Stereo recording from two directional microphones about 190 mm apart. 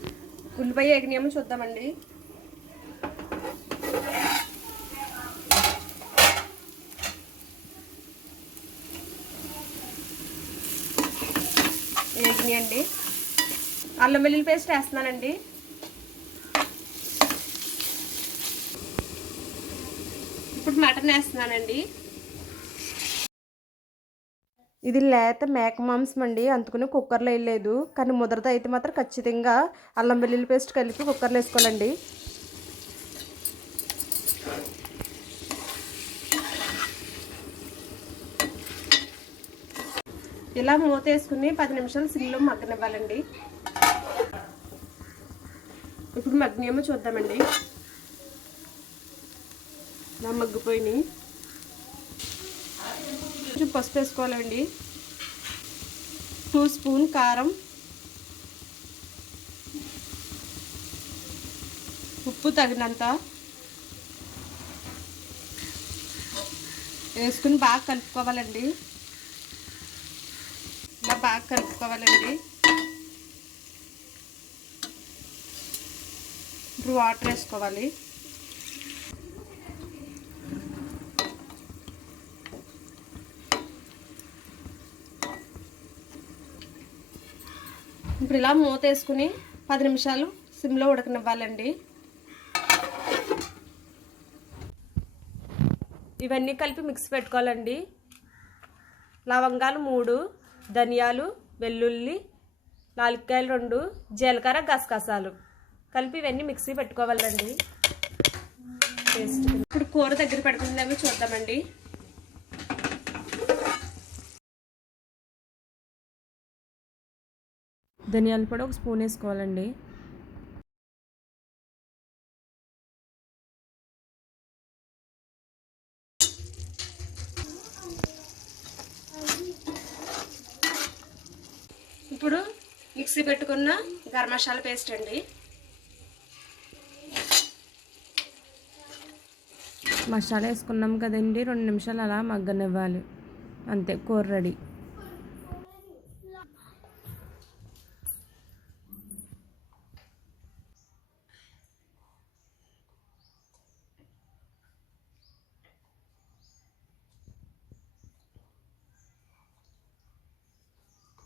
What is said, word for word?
ఉల్లిపాయ ఎగనేమో చూద్దామండి. వేగినాయండి. అల్లం వెల్లుల్లి పేస్ట్ వేస్తున్నానండి. ఇప్పుడు మటన్ వేస్తున్నానండి. ఇది లేత మేక మాంసం అండి, అందుకని కుక్కర్లో వేయలేదు. కానీ ముద్రత అయితే మాత్రం ఖచ్చితంగా అల్లం వెల్లుల్లి పేస్ట్ కలిపి కుక్కర్లో వేసుకోవాలండి. ఇలా మూత వేసుకుని పది నిమిషాలు సిమ్లో మగ్గనివ్వాలండి. ఇప్పుడు మగ్గనేమో చూద్దామండి. ఇలా మగ్గిపోయినాయి. కొంచెం పసుపు వేసుకోవాలండి. టూ స్పూన్ కారం, ఉప్పు తగినంత వేసుకుని బాగా కలుపుకోవాలండి. ఇలా బాగా కలుపుకోవాలండి. ఇప్పుడు వాటర్ వేసుకోవాలి. ఇప్పుడు ఇలా మూత వేసుకుని పది నిమిషాలు సిమ్లో ఉడకనివ్వాలండి. ఇవన్నీ కలిపి మిక్స్ పెట్టుకోవాలండి. లవంగాలు మూడు, ధనియాలు, వెల్లుల్లి, నాలుగుకాయలు రెండు, జీలకర్ర, గసగసాలు కలిపి ఇవన్నీ మిక్సీ పెట్టుకోవాలండి. పేస్ట్. ఇప్పుడు కూర దగ్గర పెడుతుందేమో చూద్దామండి. ధనియాల పొడి ఒక స్పూన్ వేసుకోవాలండి. ఇప్పుడు మిక్సీ పెట్టుకున్న గరం మసాలా పేస్ట్ అండి. మసాలా వేసుకున్నాం కదండి, రెండు నిమిషాలు అలా మగ్గనివ్వాలి. అంతే, కూర రెడీ.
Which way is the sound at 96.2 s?
5° right (ahead or behind).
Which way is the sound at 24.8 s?
15° right (ahead or behind).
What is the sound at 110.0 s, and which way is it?
A woman's voice, 5° left (ahead or behind).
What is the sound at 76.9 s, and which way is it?
A woman's voice, 5° left (ahead or behind).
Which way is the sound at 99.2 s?
5° right (ahead or behind).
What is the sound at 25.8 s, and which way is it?
A woman's voice, 5° right (ahead or behind).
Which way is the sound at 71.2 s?
Centre (ahead or behind).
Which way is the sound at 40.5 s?
Centre (ahead or behind).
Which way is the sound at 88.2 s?
Centre (ahead or behind).